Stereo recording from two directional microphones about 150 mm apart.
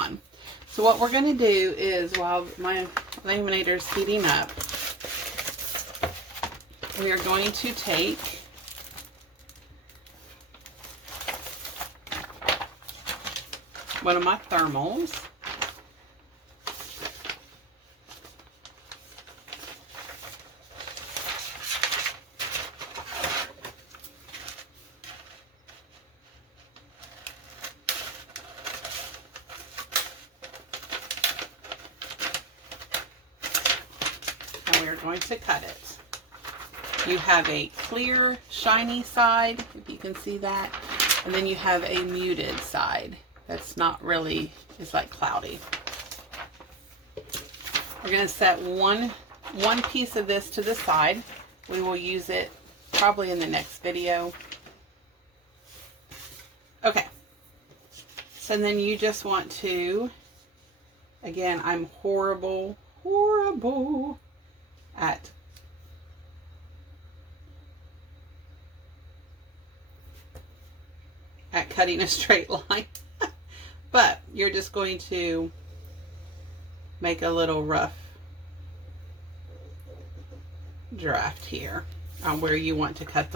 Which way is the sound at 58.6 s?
45° right (ahead or behind).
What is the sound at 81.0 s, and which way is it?
Speech, 35° right (ahead or behind).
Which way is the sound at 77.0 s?
40° right (ahead or behind).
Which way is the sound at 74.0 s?
35° right (ahead or behind).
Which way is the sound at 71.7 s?
40° right (ahead or behind).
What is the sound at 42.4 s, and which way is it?
Speech, 35° right (ahead or behind).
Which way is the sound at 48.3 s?
45° right (ahead or behind).